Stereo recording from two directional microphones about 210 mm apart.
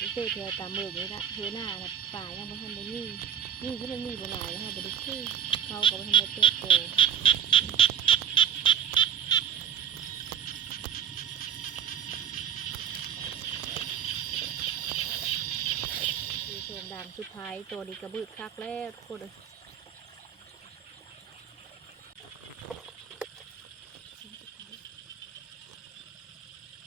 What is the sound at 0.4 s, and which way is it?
Speech, 20° left (ahead or behind).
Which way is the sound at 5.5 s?
25° left (ahead or behind).